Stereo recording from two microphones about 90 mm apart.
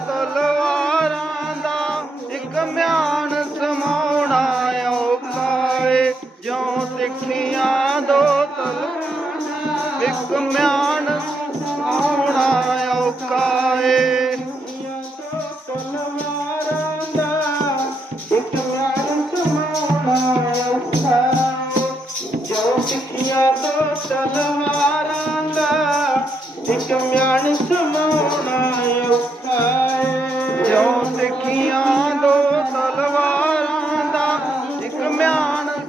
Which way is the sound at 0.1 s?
5° left (ahead or behind).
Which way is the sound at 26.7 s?
15° left (ahead or behind).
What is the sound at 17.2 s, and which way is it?
Music, 30° left (ahead or behind).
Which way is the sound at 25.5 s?
Centre (ahead or behind).